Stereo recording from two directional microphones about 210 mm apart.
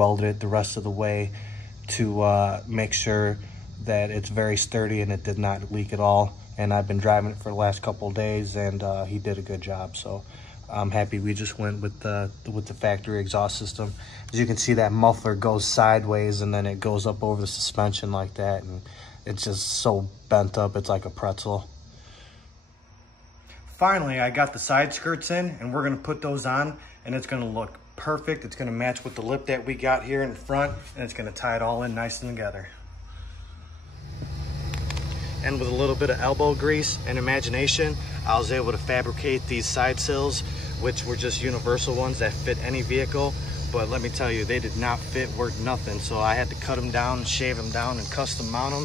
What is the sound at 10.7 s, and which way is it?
Speech, 5° right (ahead or behind).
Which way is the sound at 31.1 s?
10° right (ahead or behind).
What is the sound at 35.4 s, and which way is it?
Speech, centre (ahead or behind).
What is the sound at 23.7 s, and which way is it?
Speech, 10° right (ahead or behind).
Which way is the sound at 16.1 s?
20° left (ahead or behind).